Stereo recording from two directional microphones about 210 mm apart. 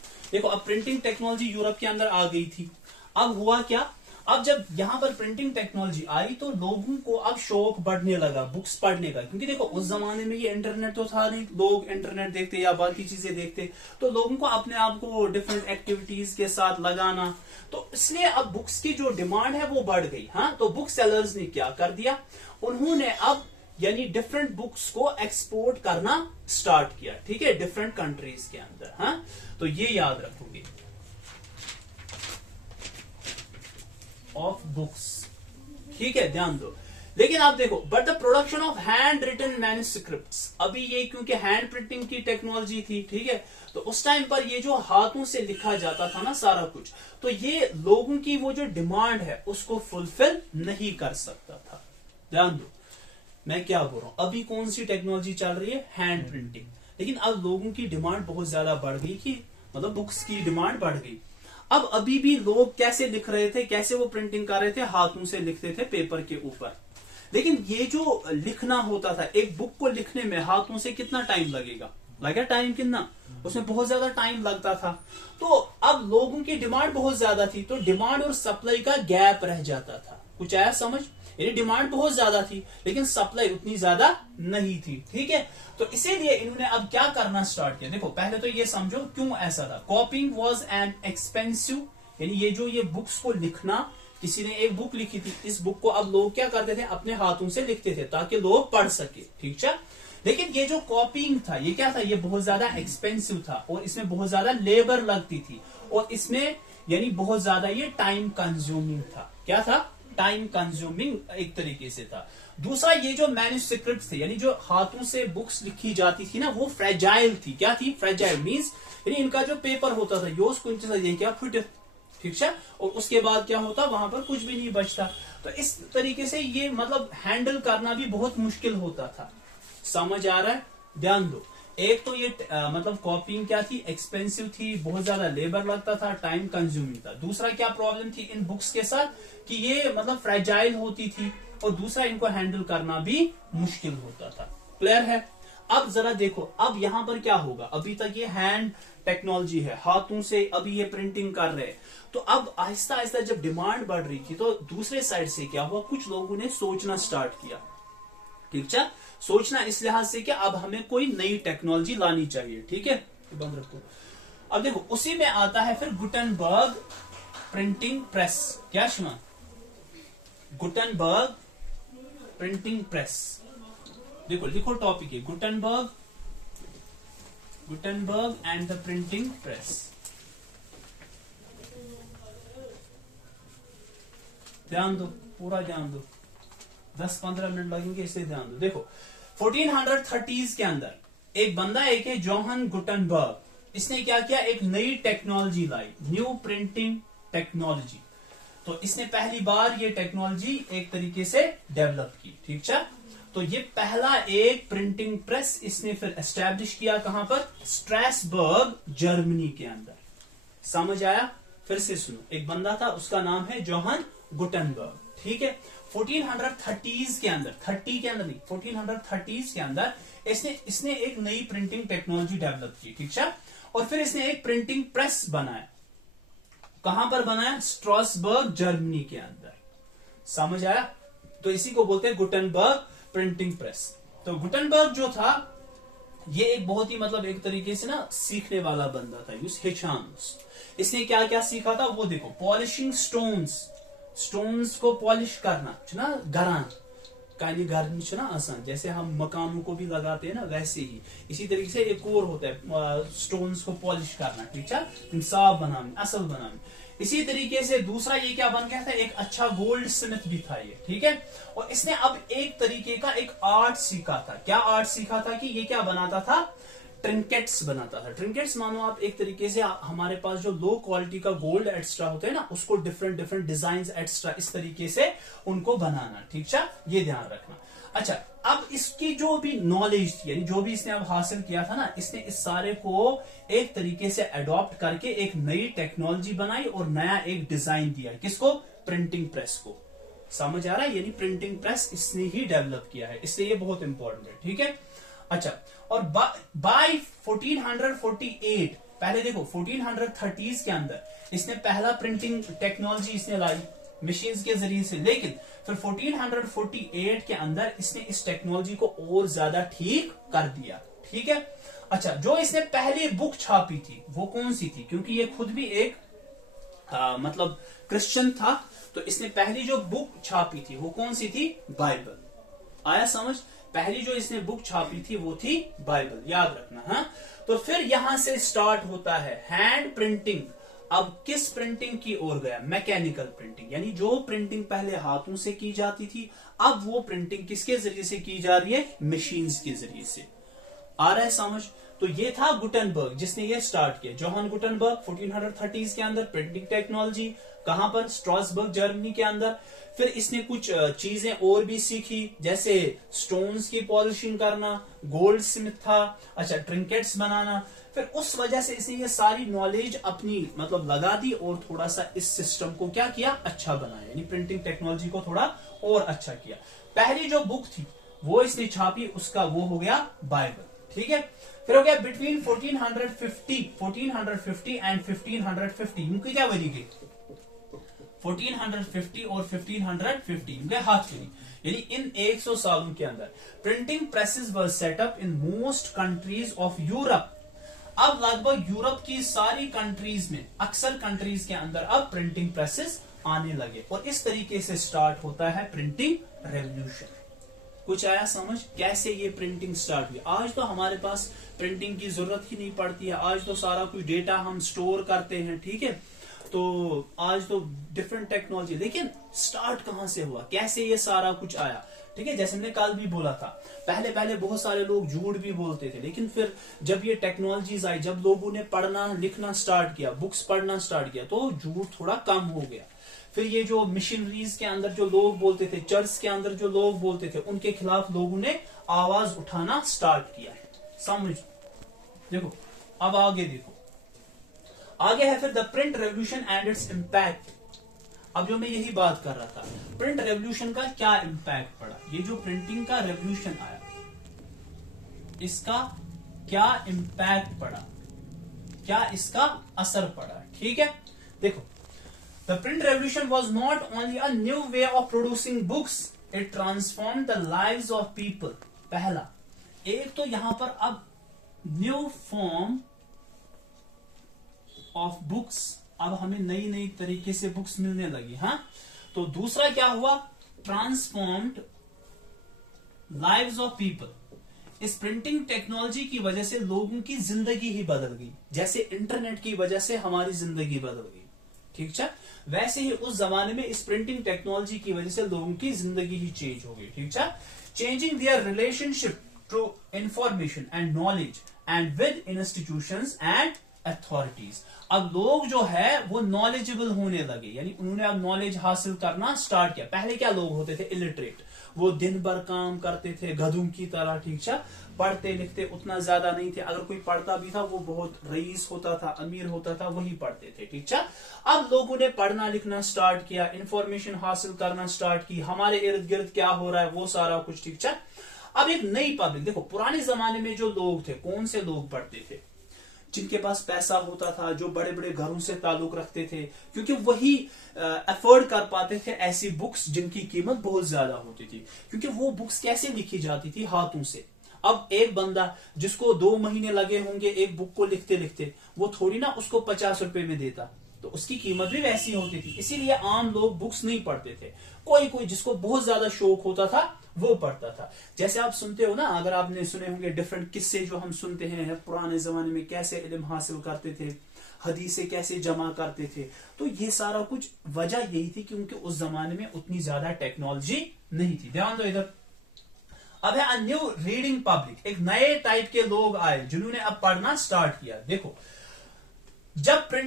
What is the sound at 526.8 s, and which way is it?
Speech, 15° left (ahead or behind).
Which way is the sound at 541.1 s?
20° right (ahead or behind).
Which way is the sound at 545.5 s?
35° right (ahead or behind).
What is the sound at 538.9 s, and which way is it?
Speech, 25° right (ahead or behind).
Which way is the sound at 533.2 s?
25° right (ahead or behind).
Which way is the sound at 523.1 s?
20° left (ahead or behind).